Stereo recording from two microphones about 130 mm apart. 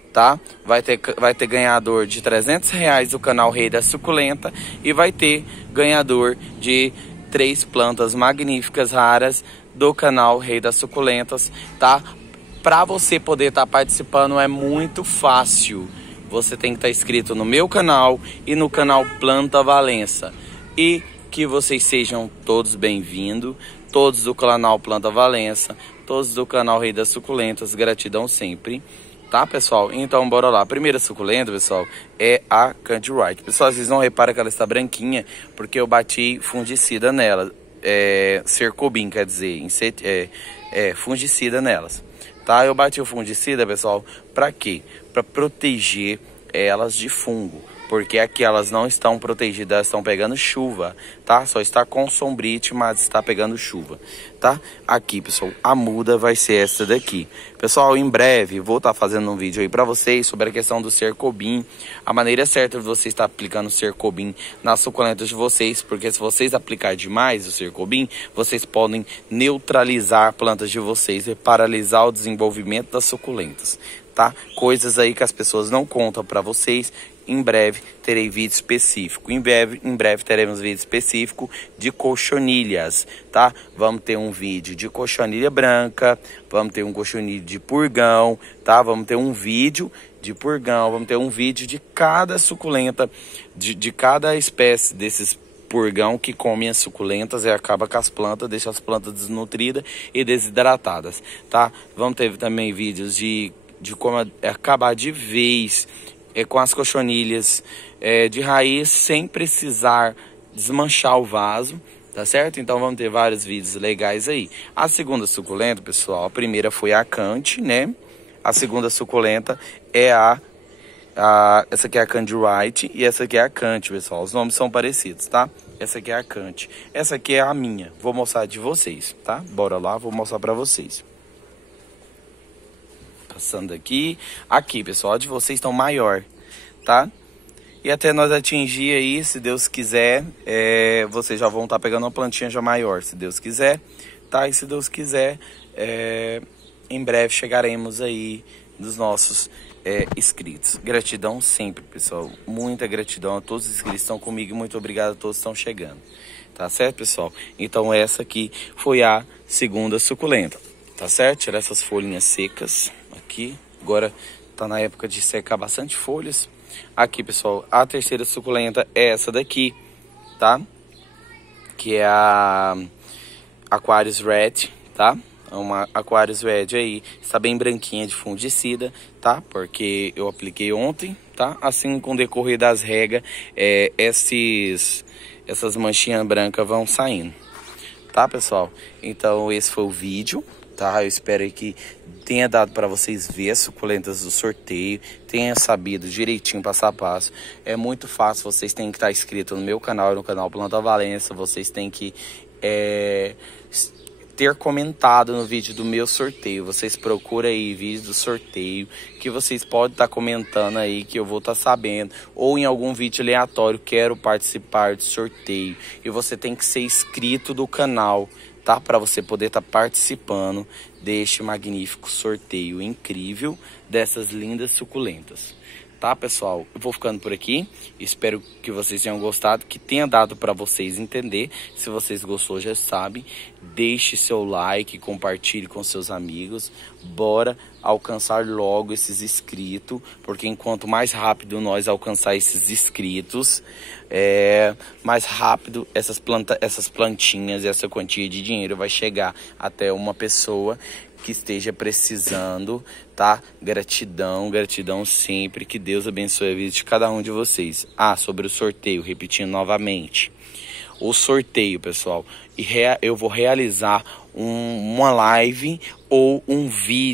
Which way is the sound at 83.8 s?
5° left (ahead or behind).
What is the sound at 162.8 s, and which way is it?
Speech, 15° left (ahead or behind).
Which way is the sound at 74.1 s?
15° left (ahead or behind).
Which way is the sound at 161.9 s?
15° right (ahead or behind).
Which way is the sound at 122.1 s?
5° right (ahead or behind).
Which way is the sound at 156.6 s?
Centre (ahead or behind).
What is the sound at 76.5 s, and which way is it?
Speech, 20° left (ahead or behind).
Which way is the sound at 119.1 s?
5° left (ahead or behind).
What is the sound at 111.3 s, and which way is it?
A man's voice, 10° left (ahead or behind).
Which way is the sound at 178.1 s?
Centre (ahead or behind).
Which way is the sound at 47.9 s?
5° right (ahead or behind).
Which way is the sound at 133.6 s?
10° left (ahead or behind).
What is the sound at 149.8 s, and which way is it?
Speech, centre (ahead or behind).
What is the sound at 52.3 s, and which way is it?
A man's voice, 15° left (ahead or behind).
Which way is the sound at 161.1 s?
25° left (ahead or behind).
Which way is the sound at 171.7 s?
10° left (ahead or behind).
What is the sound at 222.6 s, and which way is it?
A man's voice, 20° left (ahead or behind).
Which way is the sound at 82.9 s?
20° right (ahead or behind).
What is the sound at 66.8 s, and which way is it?
Speech, 5° left (ahead or behind).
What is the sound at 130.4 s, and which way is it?
Speech, 25° left (ahead or behind).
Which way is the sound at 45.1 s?
5° right (ahead or behind).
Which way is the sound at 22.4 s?
10° left (ahead or behind).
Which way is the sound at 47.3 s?
25° right (ahead or behind).